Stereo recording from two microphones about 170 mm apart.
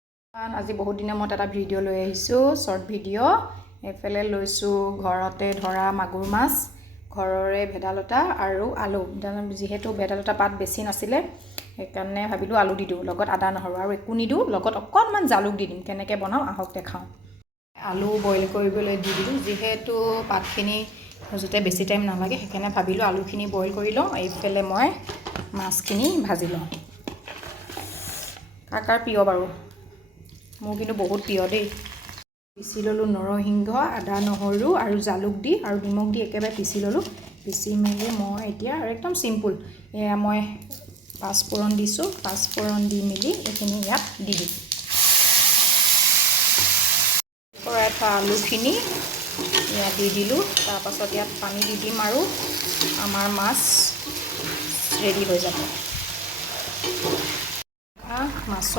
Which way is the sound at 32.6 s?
10° left (ahead or behind).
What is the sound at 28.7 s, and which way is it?
Speech, 10° left (ahead or behind).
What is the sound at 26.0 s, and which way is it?
Speech, 5° left (ahead or behind).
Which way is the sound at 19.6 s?
20° left (ahead or behind).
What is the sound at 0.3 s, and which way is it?
A woman's voice, 10° left (ahead or behind).